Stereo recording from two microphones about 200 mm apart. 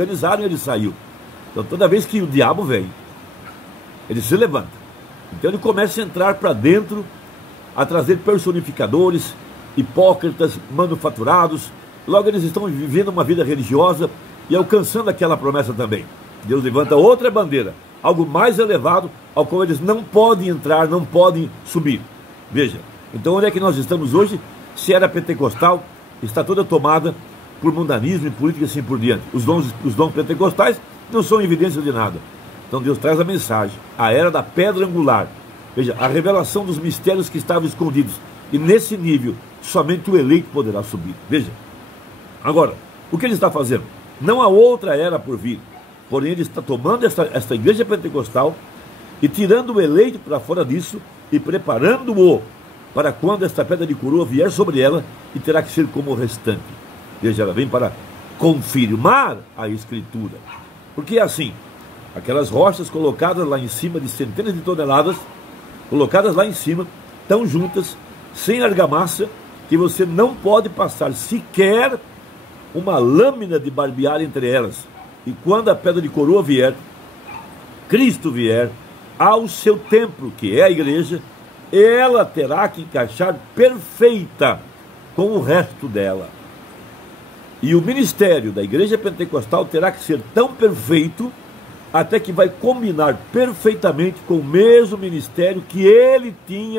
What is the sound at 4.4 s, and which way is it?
Speech, 20° left (ahead or behind).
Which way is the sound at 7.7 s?
25° left (ahead or behind).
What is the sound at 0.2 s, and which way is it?
Speech, 25° left (ahead or behind).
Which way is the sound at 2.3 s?
20° left (ahead or behind).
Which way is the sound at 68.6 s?
25° left (ahead or behind).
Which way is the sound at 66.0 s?
20° left (ahead or behind).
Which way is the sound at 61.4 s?
25° left (ahead or behind).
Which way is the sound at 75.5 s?
20° left (ahead or behind).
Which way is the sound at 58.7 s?
25° left (ahead or behind).